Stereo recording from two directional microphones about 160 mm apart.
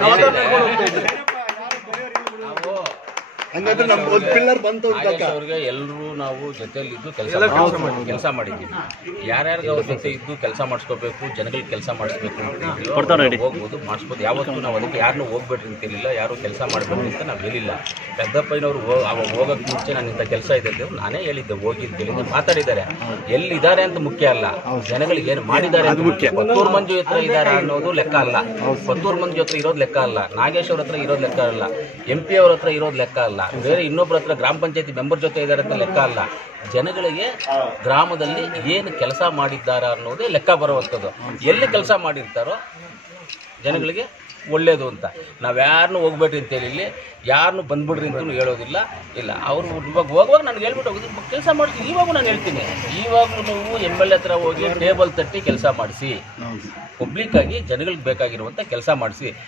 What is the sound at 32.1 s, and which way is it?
A man's voice, 45° right (ahead or behind).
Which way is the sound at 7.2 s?
20° right (ahead or behind).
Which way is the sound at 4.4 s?
65° right (ahead or behind).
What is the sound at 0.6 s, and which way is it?
Speech, 40° right (ahead or behind).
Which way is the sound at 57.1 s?
40° right (ahead or behind).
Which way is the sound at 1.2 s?
60° right (ahead or behind).